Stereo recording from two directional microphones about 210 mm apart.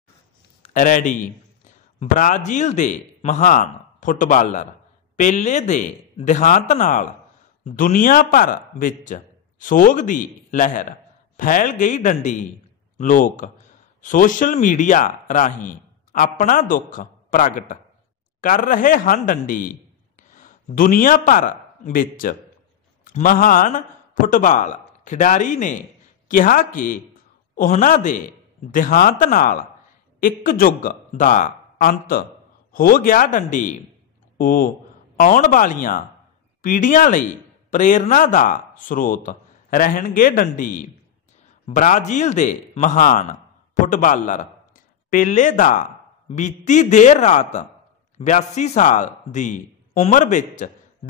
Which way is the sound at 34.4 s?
40° left (ahead or behind).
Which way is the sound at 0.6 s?
40° left (ahead or behind).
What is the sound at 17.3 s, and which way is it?
A man's voice, 40° left (ahead or behind).